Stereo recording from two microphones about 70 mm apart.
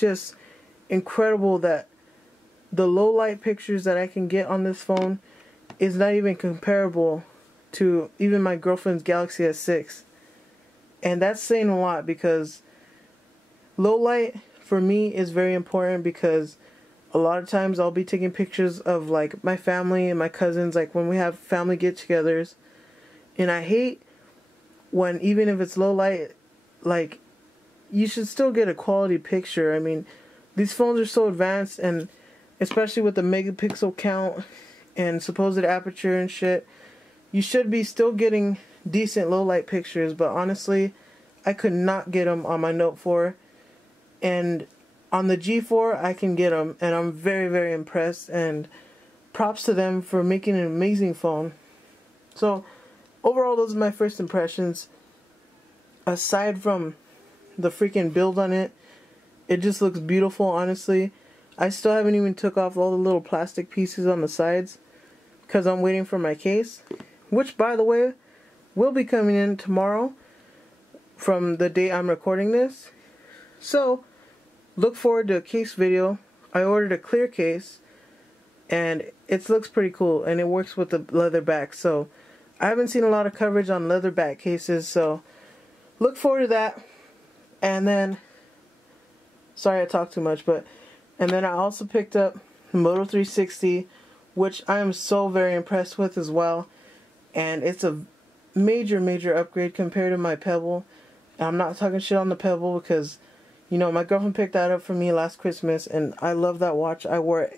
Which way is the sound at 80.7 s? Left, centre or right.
Left.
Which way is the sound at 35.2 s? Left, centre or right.
Centre.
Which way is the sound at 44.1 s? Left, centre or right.
Centre.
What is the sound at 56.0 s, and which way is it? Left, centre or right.
Speech, left.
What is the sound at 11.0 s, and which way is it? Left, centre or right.
Speech, centre.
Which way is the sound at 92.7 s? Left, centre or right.
Centre.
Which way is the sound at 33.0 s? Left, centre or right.
Left.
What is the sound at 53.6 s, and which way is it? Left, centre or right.
Speech, left.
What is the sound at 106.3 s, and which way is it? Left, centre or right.
Speech, left.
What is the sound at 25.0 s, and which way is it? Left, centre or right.
Speech, centre.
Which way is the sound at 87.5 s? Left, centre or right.
Centre.